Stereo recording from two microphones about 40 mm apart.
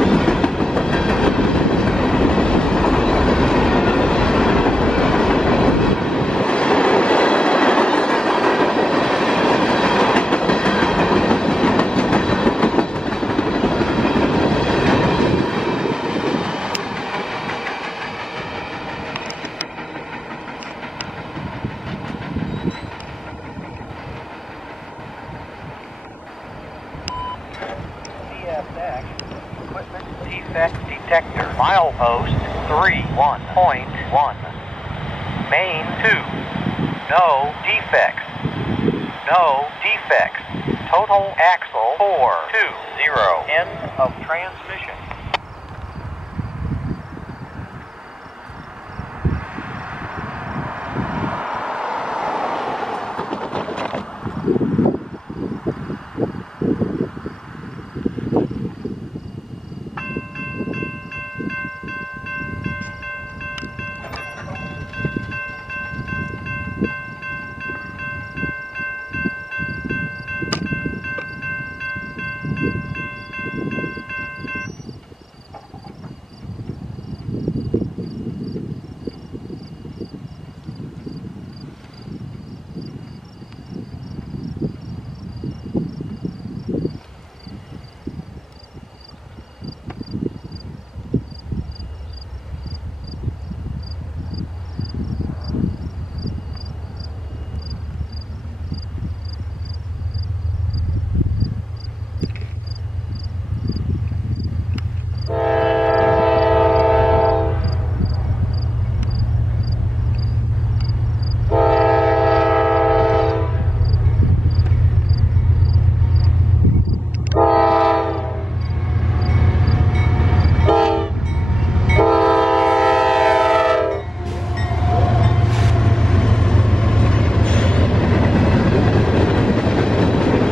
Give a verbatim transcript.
Equipment defect detector. Milepost three one point one. Main two. No defects. No defects. Total axle four two zero. End of transmission.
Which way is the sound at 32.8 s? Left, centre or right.
Left.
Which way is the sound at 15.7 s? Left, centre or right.
Centre.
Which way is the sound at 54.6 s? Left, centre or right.
Left.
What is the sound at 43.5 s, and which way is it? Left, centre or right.
Speech, centre.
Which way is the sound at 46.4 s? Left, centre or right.
Right.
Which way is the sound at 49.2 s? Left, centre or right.
Right.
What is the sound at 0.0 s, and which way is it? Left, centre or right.
Train, centre.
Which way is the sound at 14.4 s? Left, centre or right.
Centre.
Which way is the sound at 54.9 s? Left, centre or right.
Centre.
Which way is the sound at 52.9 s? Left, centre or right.
Centre.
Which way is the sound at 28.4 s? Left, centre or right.
Centre.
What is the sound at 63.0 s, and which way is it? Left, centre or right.
Train, centre.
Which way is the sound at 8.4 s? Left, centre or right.
Centre.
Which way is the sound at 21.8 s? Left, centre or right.
Centre.